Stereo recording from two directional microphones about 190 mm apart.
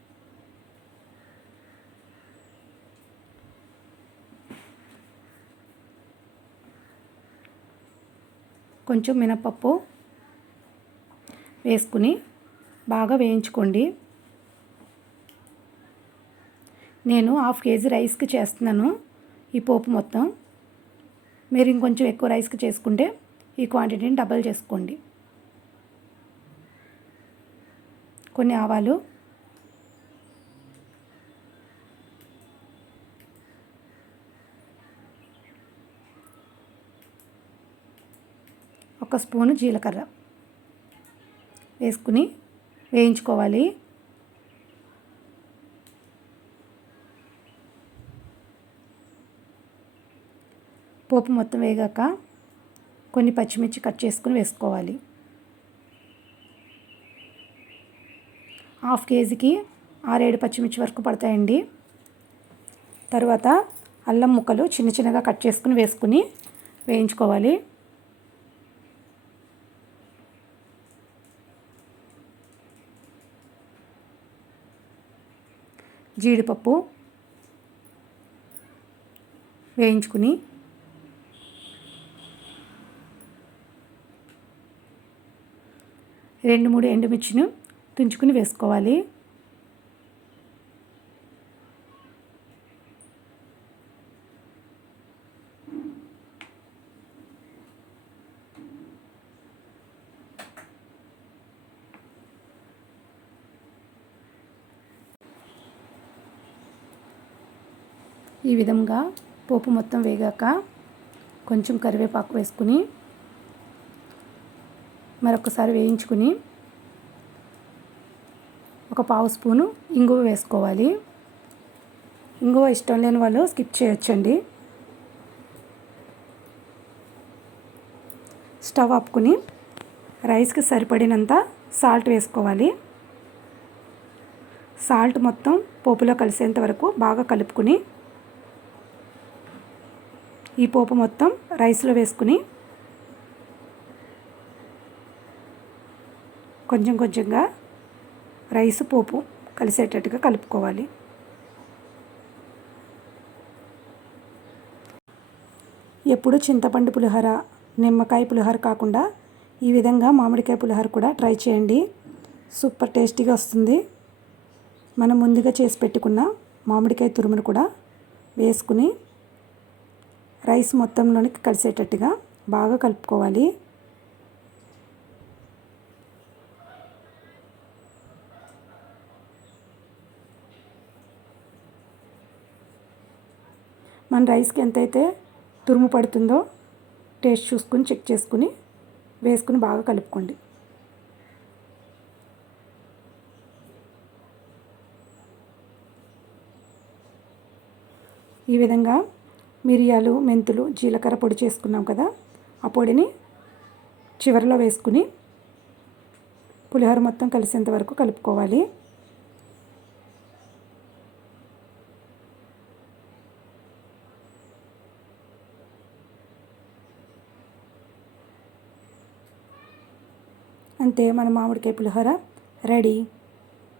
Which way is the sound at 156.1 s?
25° right (ahead or behind).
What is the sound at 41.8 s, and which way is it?
A woman's voice, 10° right (ahead or behind).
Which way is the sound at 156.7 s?
25° right (ahead or behind).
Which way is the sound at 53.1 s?
10° right (ahead or behind).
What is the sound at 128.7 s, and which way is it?
A woman's voice, 15° right (ahead or behind).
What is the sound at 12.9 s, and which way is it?
A woman's voice, 10° right (ahead or behind).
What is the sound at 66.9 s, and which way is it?
Speech, 15° right (ahead or behind).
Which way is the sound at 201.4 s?
20° right (ahead or behind).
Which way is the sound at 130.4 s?
15° right (ahead or behind).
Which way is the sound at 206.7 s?
25° right (ahead or behind).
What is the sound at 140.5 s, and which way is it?
Speech, 10° right (ahead or behind).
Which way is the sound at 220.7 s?
25° right (ahead or behind).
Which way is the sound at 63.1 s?
10° right (ahead or behind).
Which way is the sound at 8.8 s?
10° right (ahead or behind).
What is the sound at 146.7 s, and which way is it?
A woman's voice, 15° right (ahead or behind).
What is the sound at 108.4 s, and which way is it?
A woman's voice, 20° right (ahead or behind).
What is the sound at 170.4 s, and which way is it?
Speech, 25° right (ahead or behind).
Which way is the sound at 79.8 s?
15° right (ahead or behind).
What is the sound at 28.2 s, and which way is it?
Speech, 10° right (ahead or behind).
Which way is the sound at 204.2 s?
25° right (ahead or behind).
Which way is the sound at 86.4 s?
10° right (ahead or behind).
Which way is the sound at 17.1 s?
10° right (ahead or behind).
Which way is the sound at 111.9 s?
20° right (ahead or behind).